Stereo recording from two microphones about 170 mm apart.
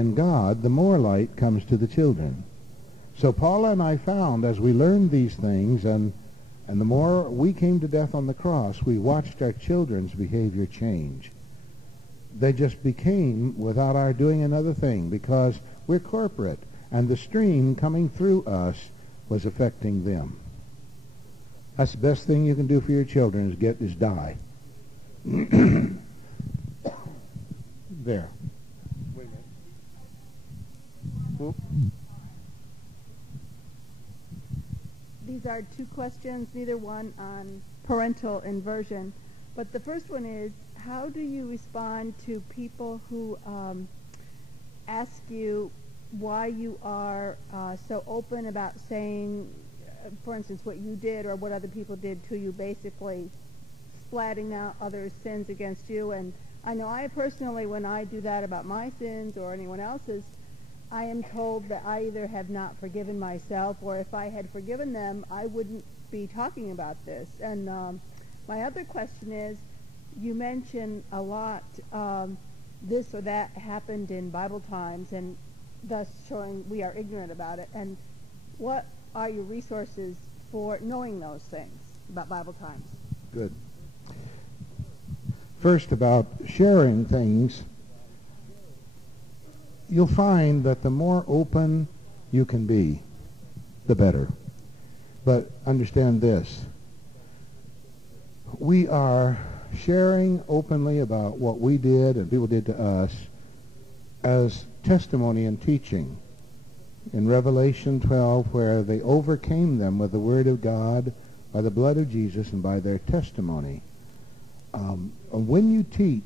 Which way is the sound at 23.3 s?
40° left (ahead or behind).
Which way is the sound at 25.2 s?
40° left (ahead or behind).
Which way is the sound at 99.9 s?
20° left (ahead or behind).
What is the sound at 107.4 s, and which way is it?
A man's voice, 40° left (ahead or behind).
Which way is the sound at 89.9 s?
40° left (ahead or behind).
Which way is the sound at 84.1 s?
40° left (ahead or behind).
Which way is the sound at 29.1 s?
45° left (ahead or behind).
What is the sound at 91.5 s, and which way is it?
Speech, 35° left (ahead or behind).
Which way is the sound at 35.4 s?
40° left (ahead or behind).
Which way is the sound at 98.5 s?
40° left (ahead or behind).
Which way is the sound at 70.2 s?
45° left (ahead or behind).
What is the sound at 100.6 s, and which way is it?
A man's voice, 40° left (ahead or behind).